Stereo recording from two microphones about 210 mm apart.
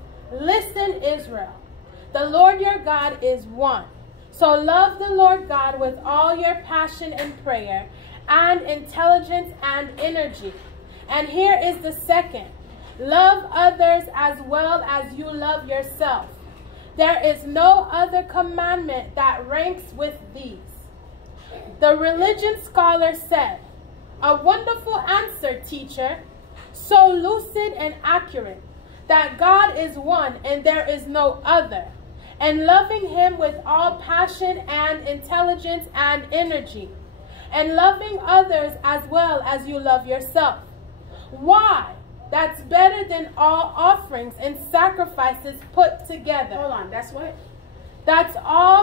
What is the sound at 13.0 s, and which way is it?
A woman's voice, 25° right (ahead or behind).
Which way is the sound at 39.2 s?
25° right (ahead or behind).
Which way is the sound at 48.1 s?
20° right (ahead or behind).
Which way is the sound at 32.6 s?
25° right (ahead or behind).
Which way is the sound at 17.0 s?
20° right (ahead or behind).